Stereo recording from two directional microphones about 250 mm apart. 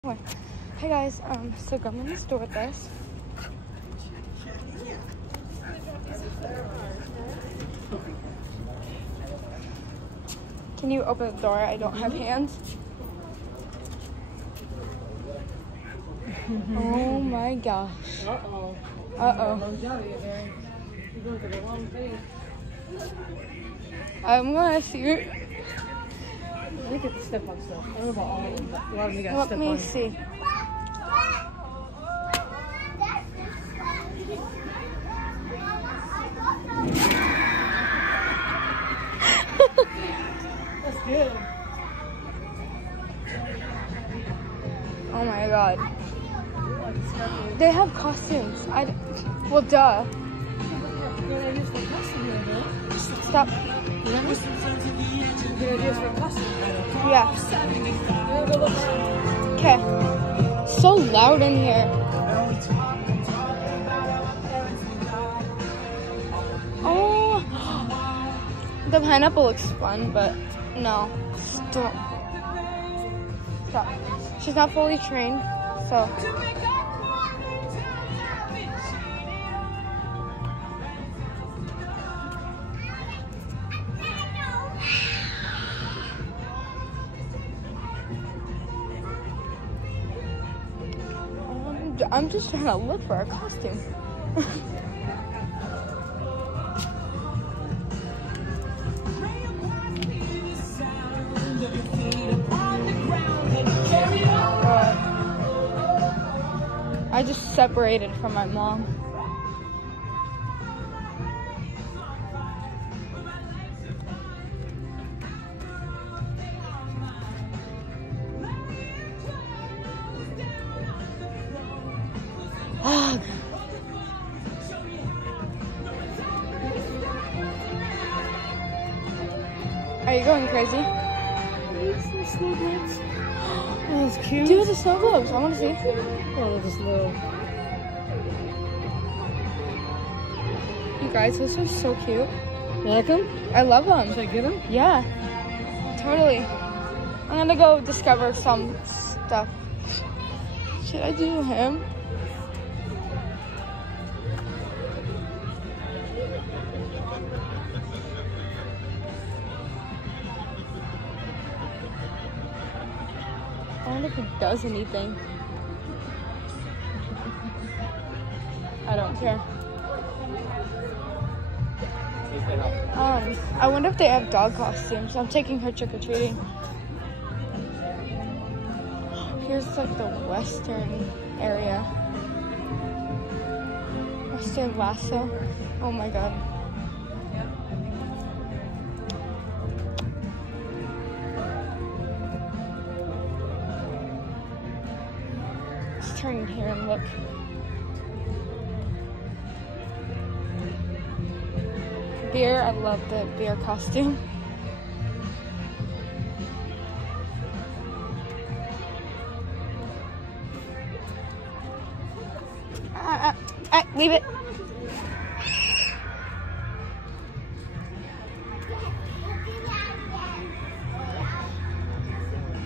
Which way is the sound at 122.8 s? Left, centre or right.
Centre.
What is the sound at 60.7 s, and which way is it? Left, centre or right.
Music, centre.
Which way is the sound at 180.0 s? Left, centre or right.
Centre.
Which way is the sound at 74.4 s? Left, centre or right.
Centre.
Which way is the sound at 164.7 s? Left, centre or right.
Centre.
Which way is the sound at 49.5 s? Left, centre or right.
Right.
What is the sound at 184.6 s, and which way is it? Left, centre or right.
A woman's voice, centre.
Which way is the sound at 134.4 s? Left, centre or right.
Centre.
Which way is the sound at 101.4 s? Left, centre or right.
Centre.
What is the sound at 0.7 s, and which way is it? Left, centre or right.
A woman's voice, centre.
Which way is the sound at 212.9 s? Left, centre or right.
Centre.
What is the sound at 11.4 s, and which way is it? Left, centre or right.
A woman's voice, centre.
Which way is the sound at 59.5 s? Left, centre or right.
Centre.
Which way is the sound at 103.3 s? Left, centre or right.
Right.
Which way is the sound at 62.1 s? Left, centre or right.
Right.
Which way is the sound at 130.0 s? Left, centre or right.
Centre.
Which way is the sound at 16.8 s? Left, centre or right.
Centre.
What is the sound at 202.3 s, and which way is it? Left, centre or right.
Speech, centre.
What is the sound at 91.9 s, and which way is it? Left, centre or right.
Speech, centre.